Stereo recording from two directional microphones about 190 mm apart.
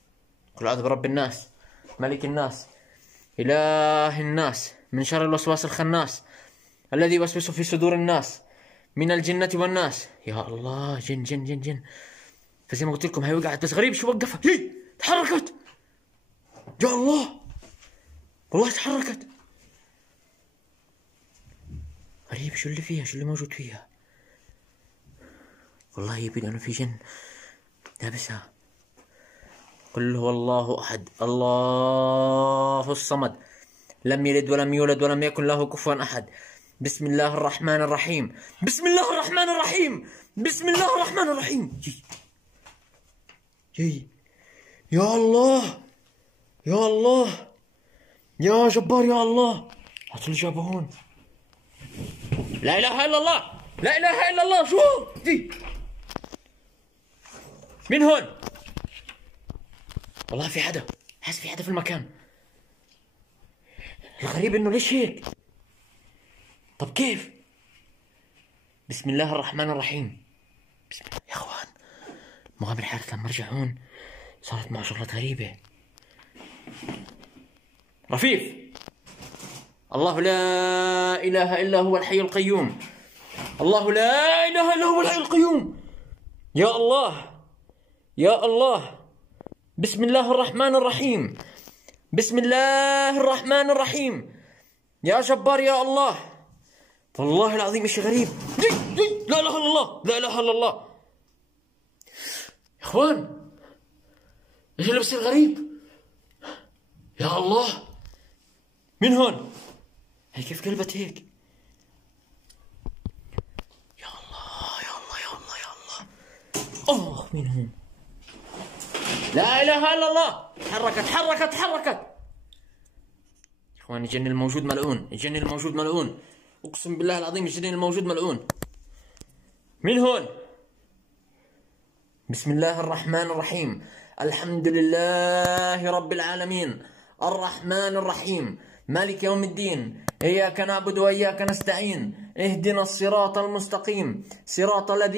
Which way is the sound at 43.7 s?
5° right (ahead or behind).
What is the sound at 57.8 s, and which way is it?
A man's voice, 5° right (ahead or behind).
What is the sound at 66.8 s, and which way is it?
Speech, 15° right (ahead or behind).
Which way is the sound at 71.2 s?
5° left (ahead or behind).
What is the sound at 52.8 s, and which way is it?
A man's voice, 10° right (ahead or behind).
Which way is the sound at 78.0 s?
10° right (ahead or behind).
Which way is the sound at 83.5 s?
20° right (ahead or behind).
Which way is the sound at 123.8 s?
10° right (ahead or behind).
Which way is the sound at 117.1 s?
30° right (ahead or behind).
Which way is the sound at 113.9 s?
Centre (ahead or behind).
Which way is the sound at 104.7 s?
5° right (ahead or behind).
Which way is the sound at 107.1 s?
5° right (ahead or behind).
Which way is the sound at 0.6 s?
Centre (ahead or behind).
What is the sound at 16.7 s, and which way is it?
Speech, 5° right (ahead or behind).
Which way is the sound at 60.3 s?
Centre (ahead or behind).